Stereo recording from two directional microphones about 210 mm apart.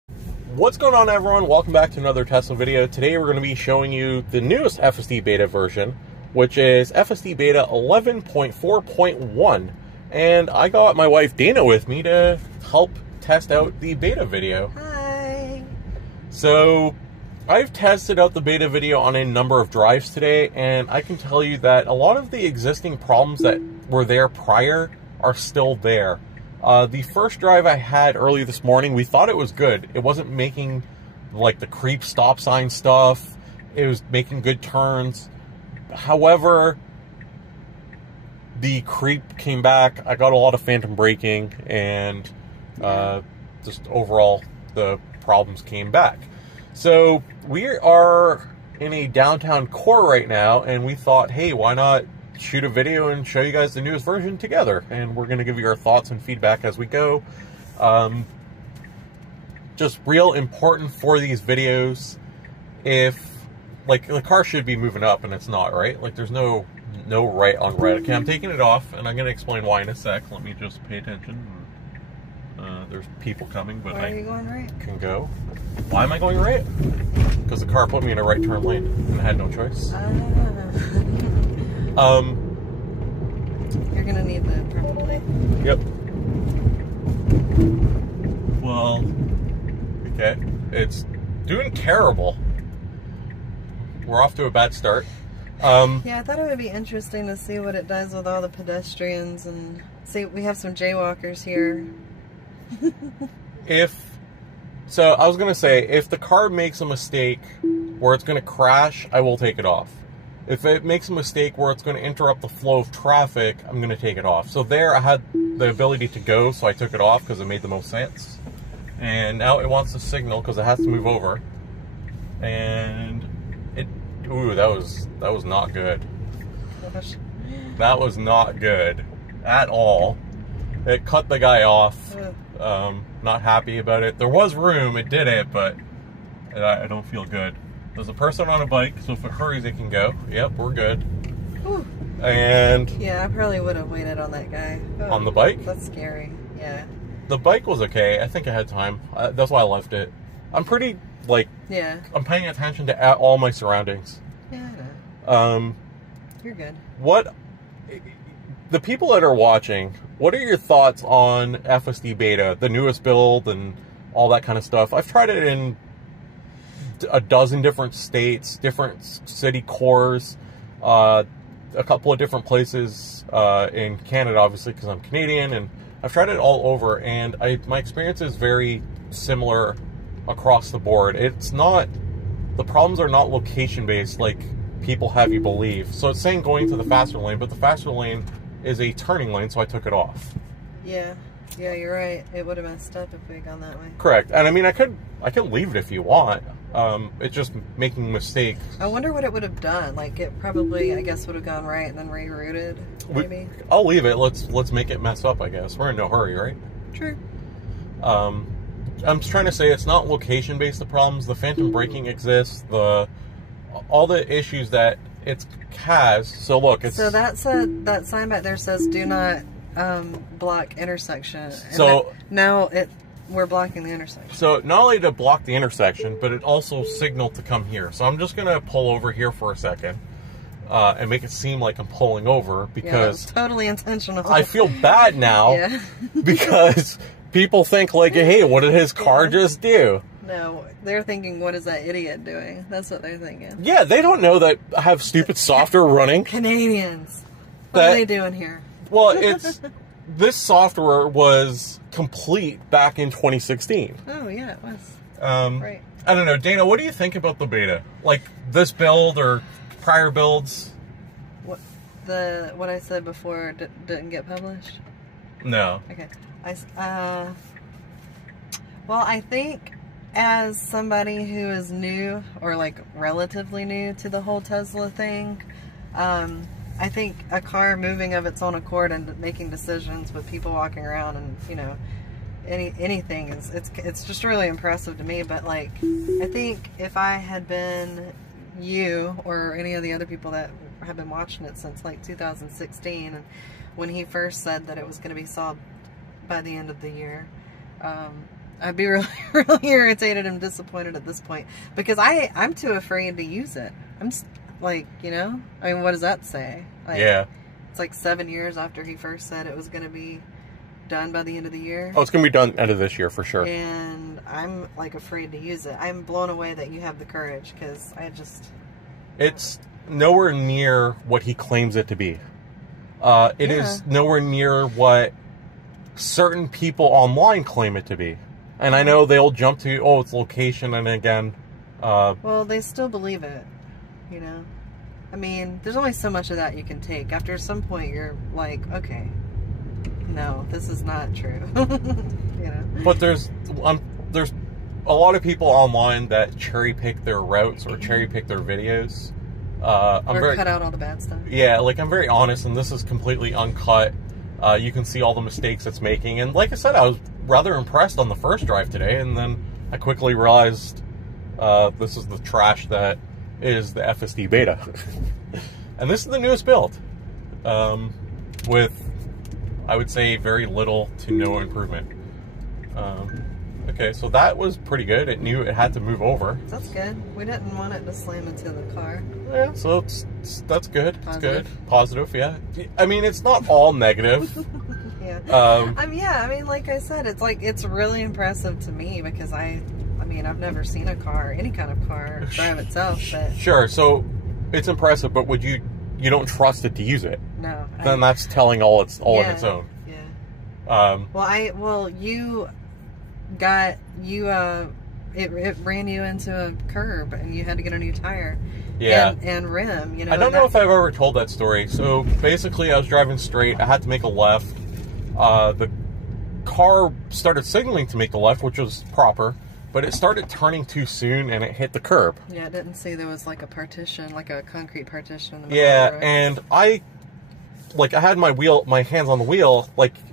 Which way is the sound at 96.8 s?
50° left (ahead or behind).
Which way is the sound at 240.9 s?
50° left (ahead or behind).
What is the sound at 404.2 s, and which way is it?
Speech, 50° left (ahead or behind).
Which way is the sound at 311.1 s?
50° left (ahead or behind).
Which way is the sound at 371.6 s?
50° right (ahead or behind).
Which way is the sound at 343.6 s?
50° right (ahead or behind).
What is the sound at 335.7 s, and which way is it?
Speech, 50° left (ahead or behind).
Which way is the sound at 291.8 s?
55° left (ahead or behind).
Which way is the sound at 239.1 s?
50° right (ahead or behind).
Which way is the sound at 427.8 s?
45° right (ahead or behind).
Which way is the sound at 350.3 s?
55° left (ahead or behind).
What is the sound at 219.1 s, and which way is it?
Speech, 55° left (ahead or behind).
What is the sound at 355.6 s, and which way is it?
Speech, 45° right (ahead or behind).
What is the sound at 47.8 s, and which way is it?
Speech, 50° right (ahead or behind).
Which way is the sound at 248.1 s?
50° left (ahead or behind).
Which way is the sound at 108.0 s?
50° right (ahead or behind).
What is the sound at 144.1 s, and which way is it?
Speech, 55° left (ahead or behind).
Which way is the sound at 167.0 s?
50° right (ahead or behind).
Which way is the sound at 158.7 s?
45° right (ahead or behind).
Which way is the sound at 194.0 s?
45° right (ahead or behind).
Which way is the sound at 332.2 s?
55° left (ahead or behind).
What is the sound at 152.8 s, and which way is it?
Speech, 45° right (ahead or behind).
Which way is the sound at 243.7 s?
45° right (ahead or behind).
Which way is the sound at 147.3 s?
50° right (ahead or behind).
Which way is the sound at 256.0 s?
55° right (ahead or behind).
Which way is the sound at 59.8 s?
45° right (ahead or behind).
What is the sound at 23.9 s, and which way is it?
Speech, 50° right (ahead or behind).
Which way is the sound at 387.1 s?
50° left (ahead or behind).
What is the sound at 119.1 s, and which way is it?
Speech, 50° right (ahead or behind).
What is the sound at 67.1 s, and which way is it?
Speech, 50° right (ahead or behind).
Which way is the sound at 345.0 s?
45° right (ahead or behind).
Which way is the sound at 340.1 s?
50° left (ahead or behind).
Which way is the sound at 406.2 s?
55° left (ahead or behind).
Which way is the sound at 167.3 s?
45° right (ahead or behind).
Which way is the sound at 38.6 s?
50° right (ahead or behind).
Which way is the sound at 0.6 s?
50° right (ahead or behind).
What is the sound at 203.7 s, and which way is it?
Speech, 50° right (ahead or behind).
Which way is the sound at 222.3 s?
50° left (ahead or behind).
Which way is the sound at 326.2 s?
45° right (ahead or behind).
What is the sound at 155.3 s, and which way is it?
Speech, 50° right (ahead or behind).